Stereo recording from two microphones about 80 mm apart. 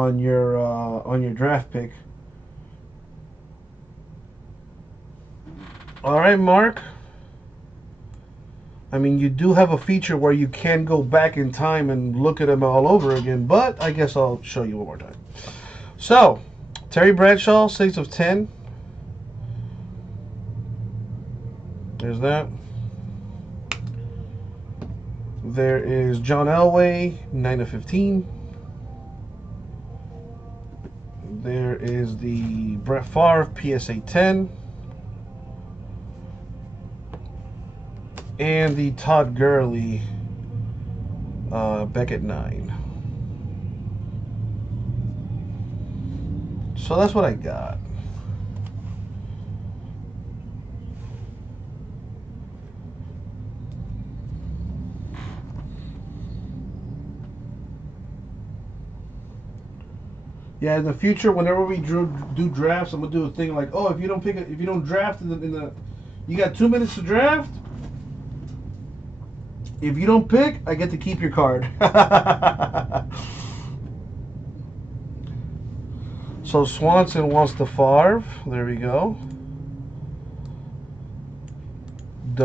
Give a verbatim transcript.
on your uh, on your draft pick. All right, Mark. I mean, you do have a feature where you can go back in time and look at them all over again, but I guess I'll show you one more time. So, Terry Bradshaw, six of ten. There's that. There is John Elway, nine of fifteen. There is the Brett Favre, P S A ten. And the Todd Gurley, uh, Beckett nine. So that's what I got. Yeah, in the future, whenever we do, do drafts, I'm gonna do a thing like, oh, if you don't pick, a, if you don't draft in the, in the, you got two minutes to draft. If you don't pick, I get to keep your card. So Swanson wants the Favre. There we go.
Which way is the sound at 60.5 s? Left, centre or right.
Left.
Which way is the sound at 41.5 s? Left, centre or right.
Centre.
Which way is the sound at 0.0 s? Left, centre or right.
Centre.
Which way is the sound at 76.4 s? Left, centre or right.
Left.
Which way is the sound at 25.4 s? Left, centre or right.
Centre.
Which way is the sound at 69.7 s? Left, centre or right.
Centre.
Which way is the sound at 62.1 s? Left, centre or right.
Centre.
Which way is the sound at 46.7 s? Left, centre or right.
Centre.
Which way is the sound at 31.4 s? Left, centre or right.
Centre.